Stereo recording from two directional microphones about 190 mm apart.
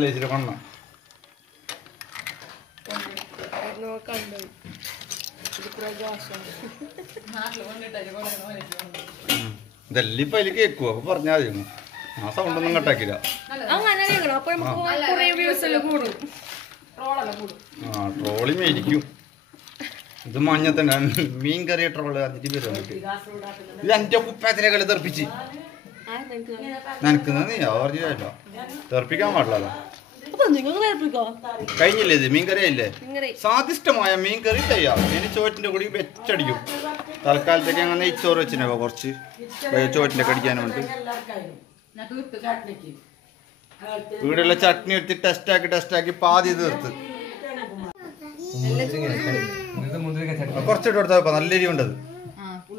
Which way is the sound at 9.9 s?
10° right (ahead or behind).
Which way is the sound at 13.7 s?
55° right (ahead or behind).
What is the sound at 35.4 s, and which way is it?
A man's voice, 5° left (ahead or behind).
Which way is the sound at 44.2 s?
5° left (ahead or behind).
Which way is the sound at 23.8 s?
Centre (ahead or behind).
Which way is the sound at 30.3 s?
50° right (ahead or behind).